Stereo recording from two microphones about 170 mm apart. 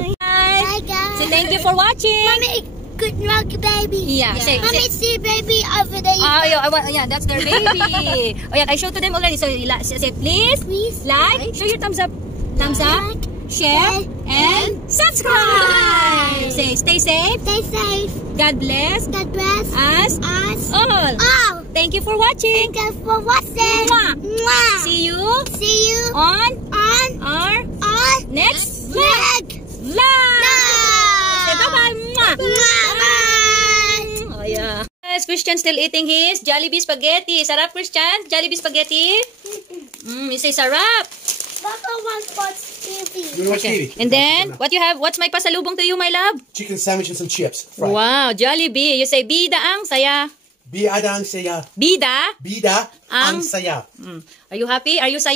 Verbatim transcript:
Hi guys. So thank you for watching. Mommy, good luck, baby. Yeah. yeah. Say, Mommy, say, see baby over there. Oh, yeah, I want, yeah, that's their baby. Oh yeah, I showed to them already. So say please, please like, like, show your thumbs up, thumbs like, up, share, and subscribe. Say stay safe. Stay safe. God bless. God bless us. Us all. All. Thank you for watching. Thank you for watching. Mwah. Mwah. See you. See you on on our on next vlog. Vlog. Say bye bye. Mwah. Mwah. Bye. Oh yeah. Yes, Christian still eating his Jollibee spaghetti. Sarap, Christian? Jollibee spaghetti. Mm, you say sarap. Papa wants watch T V. Watch okay. T V. And then, what you have? What's my pasalubong to you, my love? Chicken sandwich and some chips. Fried. Wow, Jollibee. You say, bida ang saya. Bida ang saya. Bida? Bida ang, ang saya. Mm. Are you happy? Are you saya?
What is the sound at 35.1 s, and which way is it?
Speech, centre (ahead or behind).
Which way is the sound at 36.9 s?
10° right (ahead or behind).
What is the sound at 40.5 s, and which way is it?
Speech, 10° right (ahead or behind).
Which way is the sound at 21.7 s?
15° right (ahead or behind).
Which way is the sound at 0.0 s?
15° right (ahead or behind).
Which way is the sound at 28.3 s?
10° right (ahead or behind).